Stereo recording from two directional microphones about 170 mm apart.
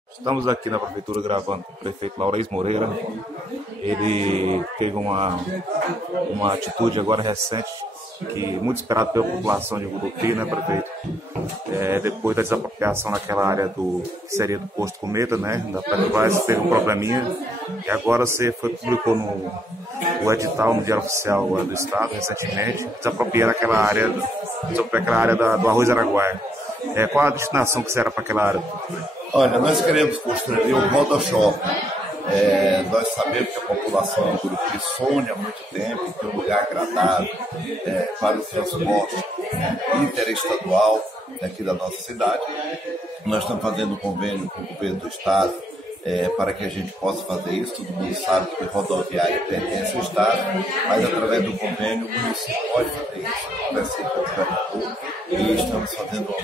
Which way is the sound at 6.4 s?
30° right (ahead or behind).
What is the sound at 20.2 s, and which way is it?
A man's voice, 20° right (ahead or behind).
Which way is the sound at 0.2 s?
25° right (ahead or behind).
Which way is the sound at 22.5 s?
15° right (ahead or behind).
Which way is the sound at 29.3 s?
Centre (ahead or behind).